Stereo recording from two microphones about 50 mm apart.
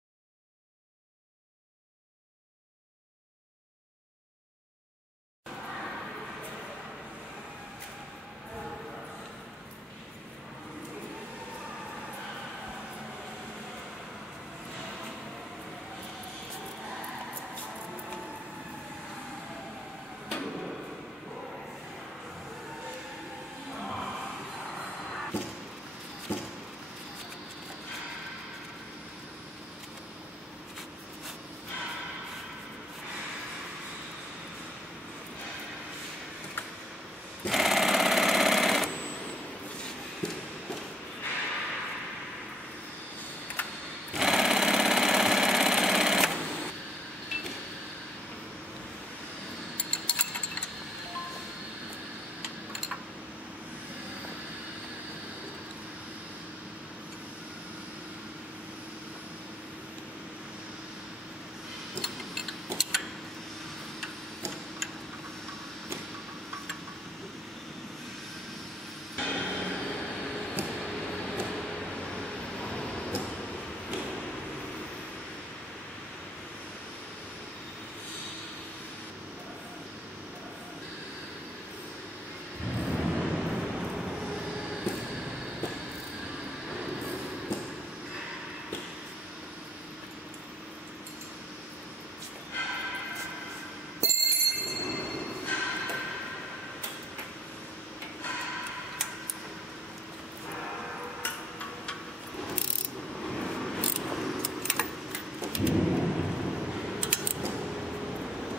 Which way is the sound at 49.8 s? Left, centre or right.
Left.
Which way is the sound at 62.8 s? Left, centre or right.
Centre.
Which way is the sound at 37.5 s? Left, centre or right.
Centre.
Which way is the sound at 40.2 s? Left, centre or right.
Centre.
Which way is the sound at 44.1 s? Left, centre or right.
Centre.